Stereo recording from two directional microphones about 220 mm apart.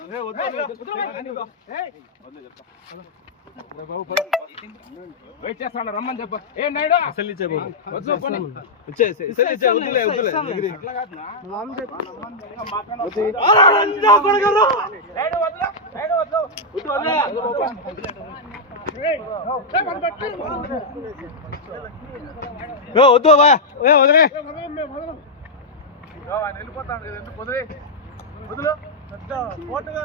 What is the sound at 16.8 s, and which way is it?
Speech, 15° left (ahead or behind).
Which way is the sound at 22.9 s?
20° left (ahead or behind).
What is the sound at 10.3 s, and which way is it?
Speech, 25° left (ahead or behind).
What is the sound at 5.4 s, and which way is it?
Speech, 25° left (ahead or behind).